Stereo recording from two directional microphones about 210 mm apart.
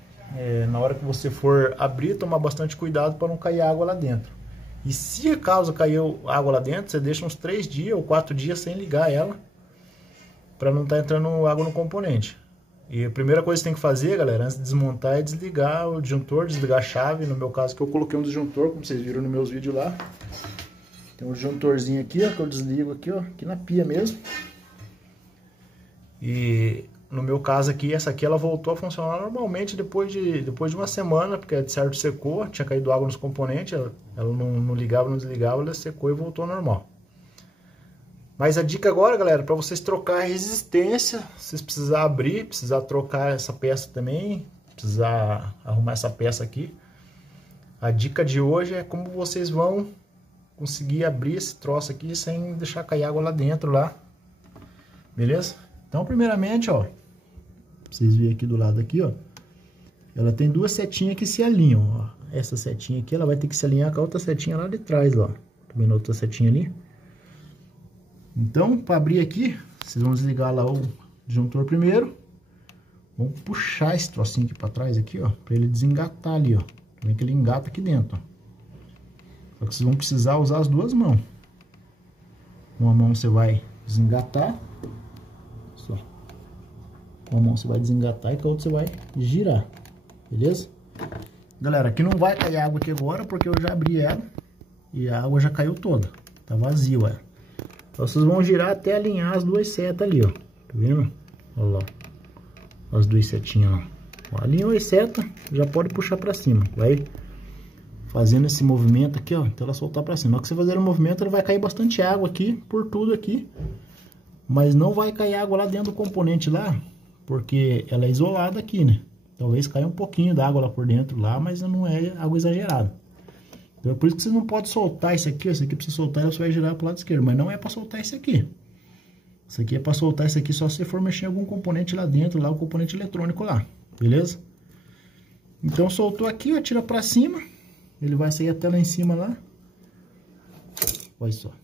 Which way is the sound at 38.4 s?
Centre (ahead or behind).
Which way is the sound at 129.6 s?
75° left (ahead or behind).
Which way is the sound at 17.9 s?
10° left (ahead or behind).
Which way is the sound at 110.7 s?
15° left (ahead or behind).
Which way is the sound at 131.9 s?
75° left (ahead or behind).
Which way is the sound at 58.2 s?
10° left (ahead or behind).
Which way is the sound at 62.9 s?
10° left (ahead or behind).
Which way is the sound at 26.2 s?
5° left (ahead or behind).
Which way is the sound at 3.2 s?
10° right (ahead or behind).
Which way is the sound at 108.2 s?
35° left (ahead or behind).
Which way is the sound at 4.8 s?
Centre (ahead or behind).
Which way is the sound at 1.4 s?
5° right (ahead or behind).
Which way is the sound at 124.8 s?
65° left (ahead or behind).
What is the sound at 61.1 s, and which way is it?
Speech, 5° left (ahead or behind).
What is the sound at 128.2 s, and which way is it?
Speech, 75° left (ahead or behind).